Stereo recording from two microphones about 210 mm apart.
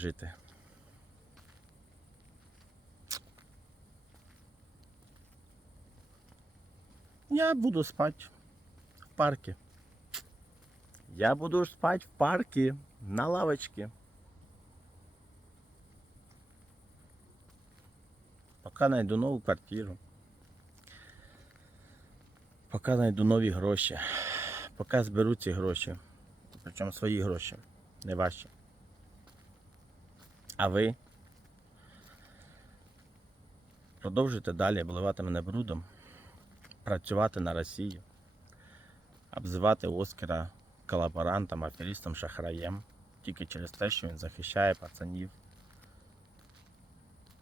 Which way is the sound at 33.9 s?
10° right (ahead or behind).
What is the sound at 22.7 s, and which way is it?
Speech, 10° right (ahead or behind).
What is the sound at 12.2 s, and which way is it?
Speech, 5° left (ahead or behind).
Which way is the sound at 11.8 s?
5° right (ahead or behind).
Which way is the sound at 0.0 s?
10° right (ahead or behind).